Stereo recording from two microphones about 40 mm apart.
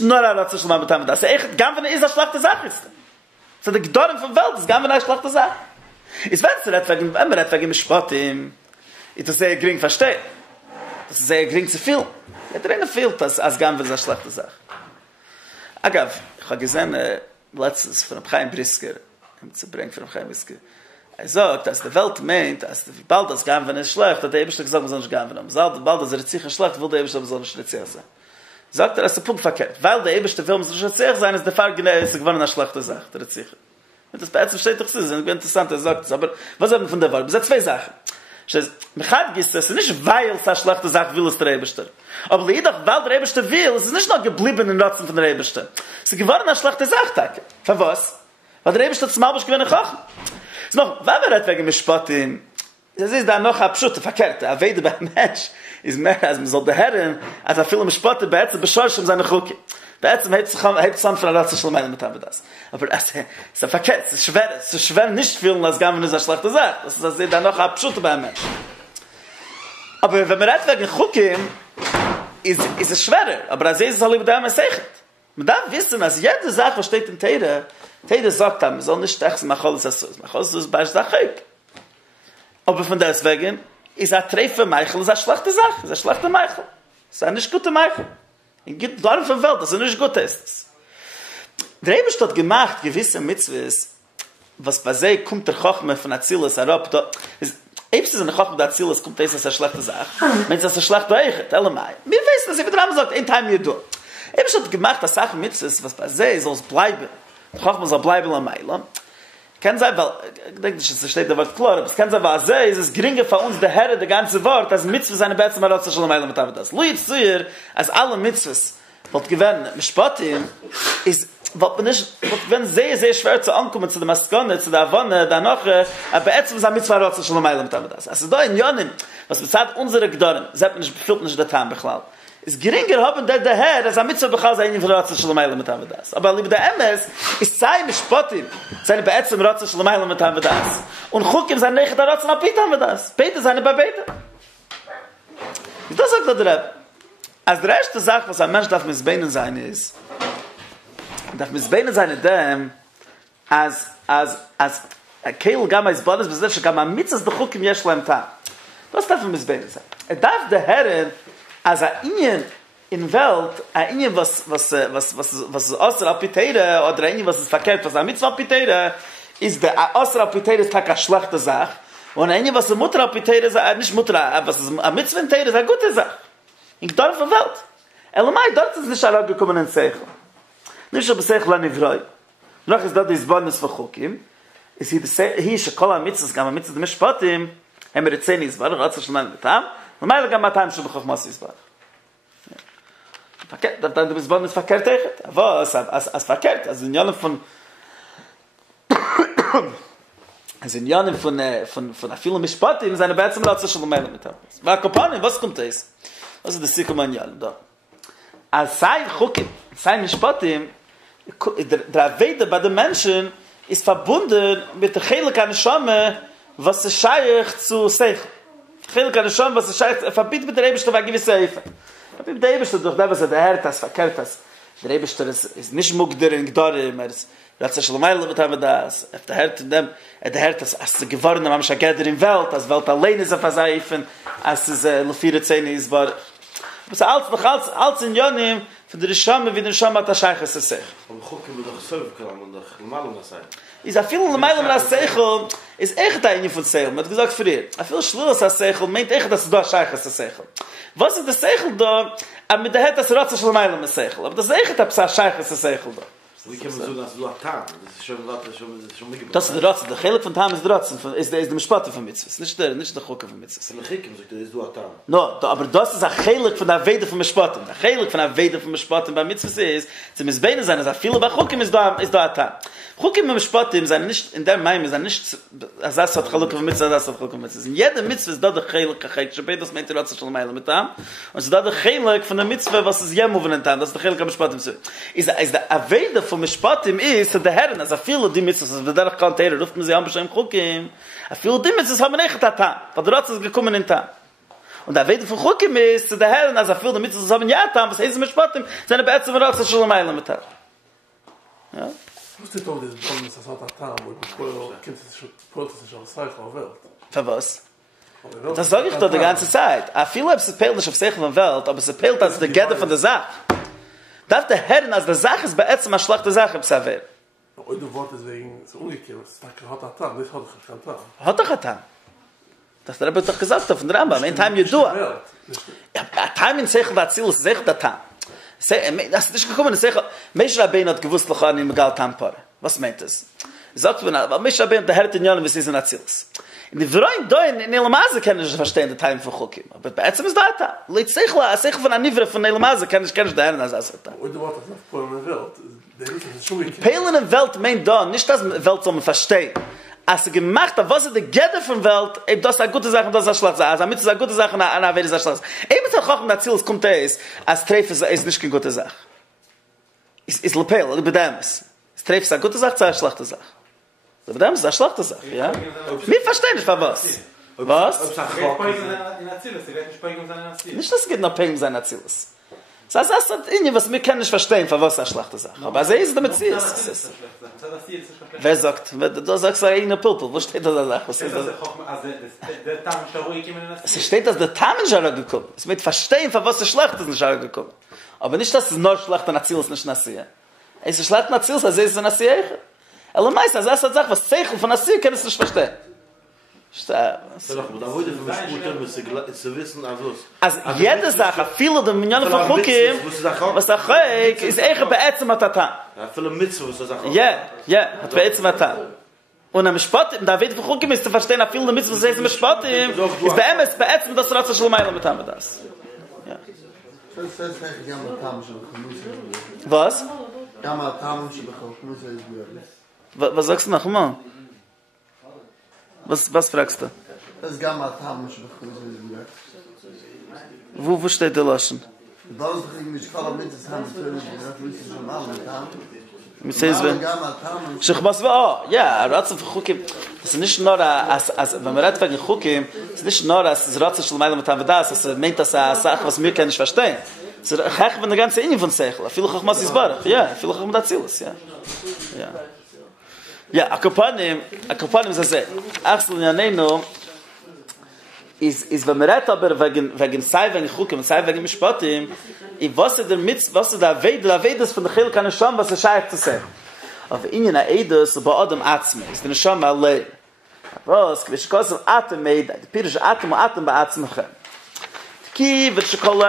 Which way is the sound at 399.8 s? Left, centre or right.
Centre.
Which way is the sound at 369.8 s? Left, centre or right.
Left.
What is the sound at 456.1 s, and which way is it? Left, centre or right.
Speech, centre.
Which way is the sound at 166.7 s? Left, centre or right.
Right.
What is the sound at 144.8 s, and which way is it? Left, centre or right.
Bow-wow, centre.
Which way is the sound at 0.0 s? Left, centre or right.
Right.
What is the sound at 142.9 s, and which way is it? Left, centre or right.
A man's voice, right.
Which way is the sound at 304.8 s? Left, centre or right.
Left.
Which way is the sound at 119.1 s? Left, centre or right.
Centre.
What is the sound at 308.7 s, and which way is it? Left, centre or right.
Speech, right.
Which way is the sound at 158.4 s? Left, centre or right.
Right.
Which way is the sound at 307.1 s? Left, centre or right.
Centre.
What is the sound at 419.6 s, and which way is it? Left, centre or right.
Speech, centre.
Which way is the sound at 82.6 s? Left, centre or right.
Right.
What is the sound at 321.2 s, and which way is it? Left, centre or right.
Speech, centre.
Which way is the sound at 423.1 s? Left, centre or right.
Right.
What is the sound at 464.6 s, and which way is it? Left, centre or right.
Speech, centre.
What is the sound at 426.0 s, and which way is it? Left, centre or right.
Speech, right.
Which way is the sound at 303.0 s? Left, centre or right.
Right.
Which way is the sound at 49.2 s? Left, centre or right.
Right.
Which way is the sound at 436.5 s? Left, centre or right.
Right.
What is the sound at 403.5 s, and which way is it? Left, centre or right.
Speech, right.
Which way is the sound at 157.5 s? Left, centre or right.
Right.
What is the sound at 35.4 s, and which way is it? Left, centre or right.
A man's voice, right.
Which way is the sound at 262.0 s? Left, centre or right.
Right.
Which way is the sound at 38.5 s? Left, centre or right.
Right.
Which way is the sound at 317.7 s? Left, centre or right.
Left.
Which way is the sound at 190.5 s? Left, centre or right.
Right.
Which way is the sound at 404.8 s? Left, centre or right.
Right.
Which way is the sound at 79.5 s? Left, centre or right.
Right.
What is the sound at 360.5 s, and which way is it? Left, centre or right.
Speech, centre.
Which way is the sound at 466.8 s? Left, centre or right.
Right.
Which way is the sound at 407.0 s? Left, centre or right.
Right.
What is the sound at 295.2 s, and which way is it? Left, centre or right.
Speech, right.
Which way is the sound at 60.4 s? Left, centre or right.
Centre.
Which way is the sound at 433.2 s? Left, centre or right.
Left.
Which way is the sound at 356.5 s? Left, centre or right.
Centre.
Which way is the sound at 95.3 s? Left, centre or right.
Right.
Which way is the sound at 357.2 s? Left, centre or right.
Centre.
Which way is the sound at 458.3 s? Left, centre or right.
Centre.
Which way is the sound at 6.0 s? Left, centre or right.
Right.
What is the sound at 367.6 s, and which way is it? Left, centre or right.
Speech, centre.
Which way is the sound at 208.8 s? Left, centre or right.
Centre.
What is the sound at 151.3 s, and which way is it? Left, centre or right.
A man's voice, right.